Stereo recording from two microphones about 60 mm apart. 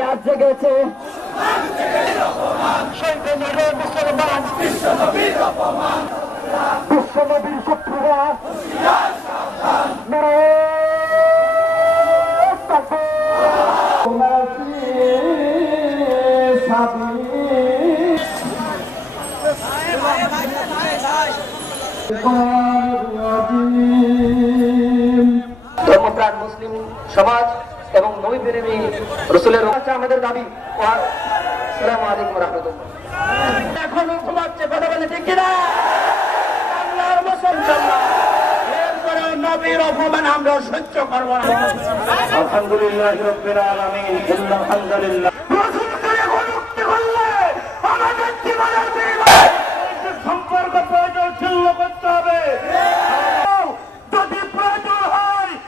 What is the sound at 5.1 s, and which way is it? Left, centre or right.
Crowd, right.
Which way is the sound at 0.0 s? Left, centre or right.
Centre.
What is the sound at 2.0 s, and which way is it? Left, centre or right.
Battle cry, centre.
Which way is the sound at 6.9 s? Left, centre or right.
Right.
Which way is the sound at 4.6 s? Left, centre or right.
Right.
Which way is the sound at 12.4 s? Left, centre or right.
Right.